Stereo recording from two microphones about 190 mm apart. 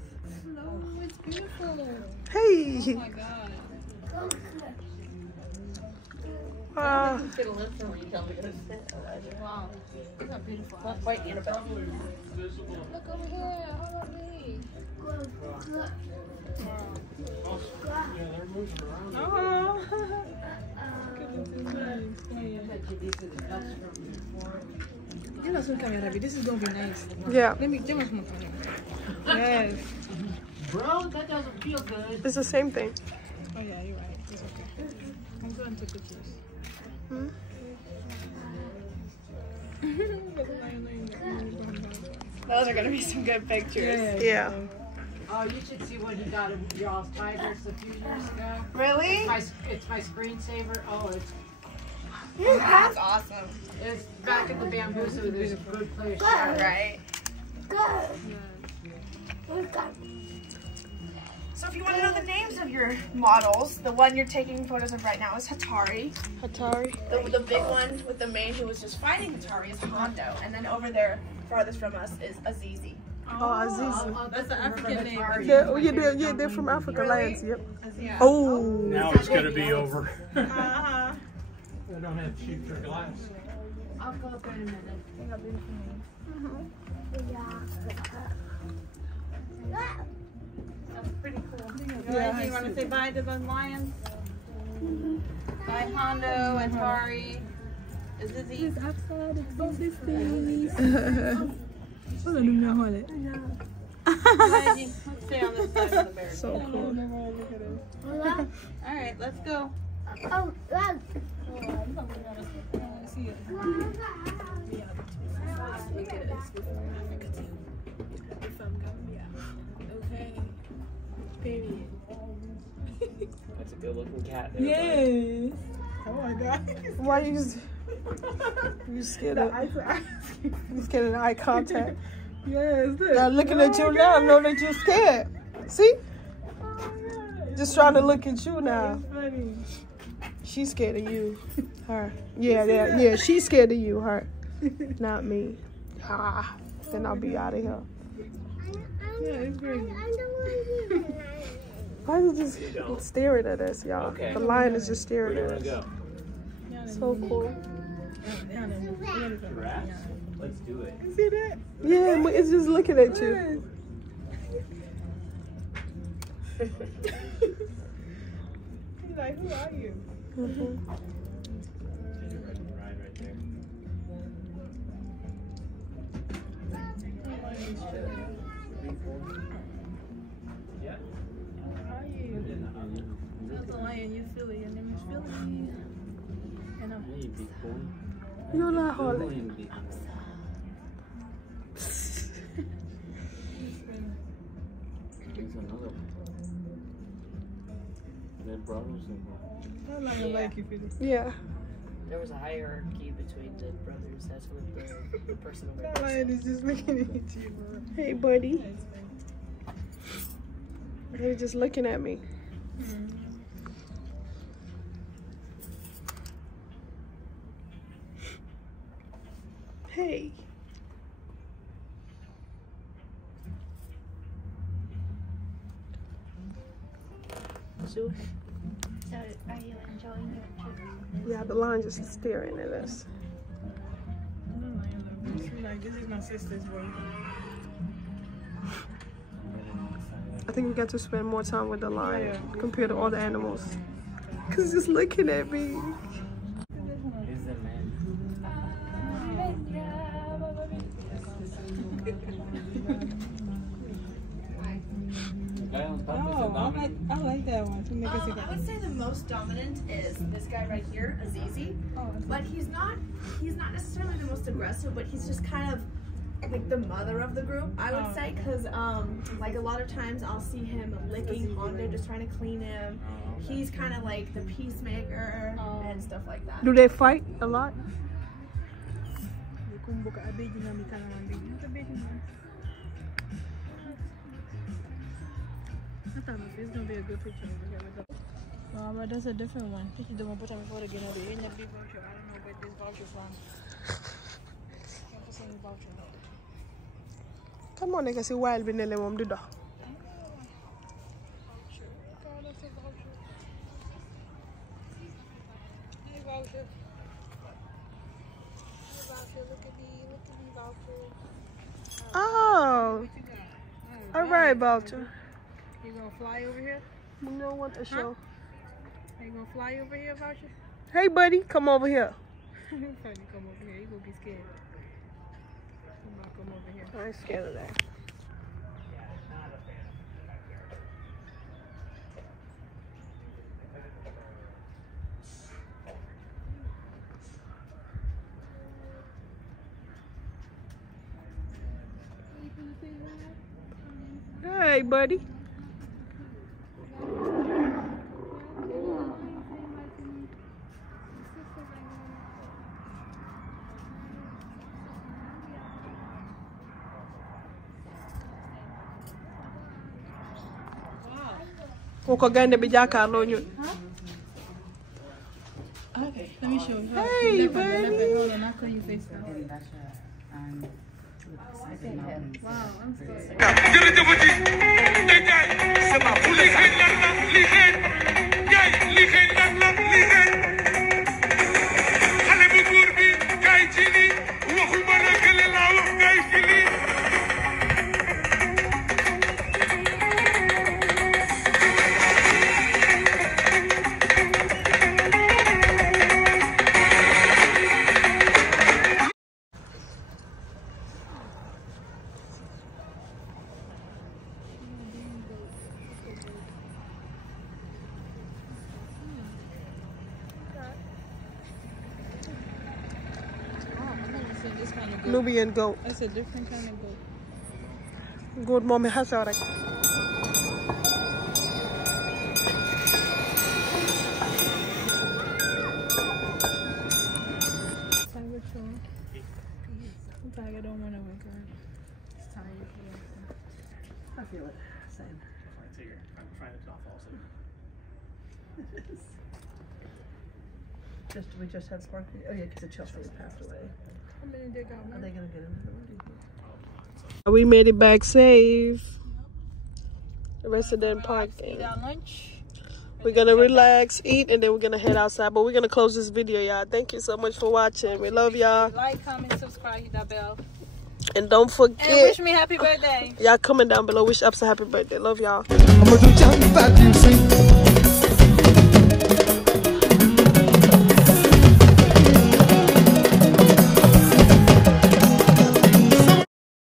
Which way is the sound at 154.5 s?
15° left (ahead or behind).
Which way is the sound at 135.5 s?
Centre (ahead or behind).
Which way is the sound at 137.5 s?
20° left (ahead or behind).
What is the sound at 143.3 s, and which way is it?
A woman's voice, 25° left (ahead or behind).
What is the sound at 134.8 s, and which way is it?
Speech, 20° left (ahead or behind).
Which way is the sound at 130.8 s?
15° left (ahead or behind).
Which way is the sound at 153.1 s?
15° left (ahead or behind).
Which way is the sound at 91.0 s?
5° left (ahead or behind).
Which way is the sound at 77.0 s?
Centre (ahead or behind).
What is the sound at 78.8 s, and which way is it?
Speech, centre (ahead or behind).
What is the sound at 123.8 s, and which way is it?
A man's voice, centre (ahead or behind).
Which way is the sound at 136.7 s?
Centre (ahead or behind).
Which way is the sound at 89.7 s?
Centre (ahead or behind).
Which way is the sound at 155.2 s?
Centre (ahead or behind).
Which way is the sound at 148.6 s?
Centre (ahead or behind).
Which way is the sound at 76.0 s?
15° left (ahead or behind).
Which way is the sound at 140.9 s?
Centre (ahead or behind).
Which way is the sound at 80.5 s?
40° left (ahead or behind).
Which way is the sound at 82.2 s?
Centre (ahead or behind).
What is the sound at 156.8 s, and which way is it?
Speech, centre (ahead or behind).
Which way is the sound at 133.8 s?
5° left (ahead or behind).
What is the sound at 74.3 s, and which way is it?
A woman's voice, 30° left (ahead or behind).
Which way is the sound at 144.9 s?
30° left (ahead or behind).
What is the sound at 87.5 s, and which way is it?
Speech, centre (ahead or behind).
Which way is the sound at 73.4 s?
15° left (ahead or behind).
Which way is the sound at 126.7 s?
Centre (ahead or behind).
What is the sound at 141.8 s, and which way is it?
A woman's voice, 25° left (ahead or behind).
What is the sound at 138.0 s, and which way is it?
A man's voice, 5° left (ahead or behind).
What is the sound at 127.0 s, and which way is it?
A woman's voice, 15° left (ahead or behind).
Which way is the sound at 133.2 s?
20° left (ahead or behind).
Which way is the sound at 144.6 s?
Centre (ahead or behind).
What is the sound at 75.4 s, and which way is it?
Speech, centre (ahead or behind).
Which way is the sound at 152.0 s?
5° left (ahead or behind).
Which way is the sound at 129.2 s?
10° left (ahead or behind).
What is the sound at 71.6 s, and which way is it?
Speech, centre (ahead or behind).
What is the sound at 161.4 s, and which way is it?
A man's voice, centre (ahead or behind).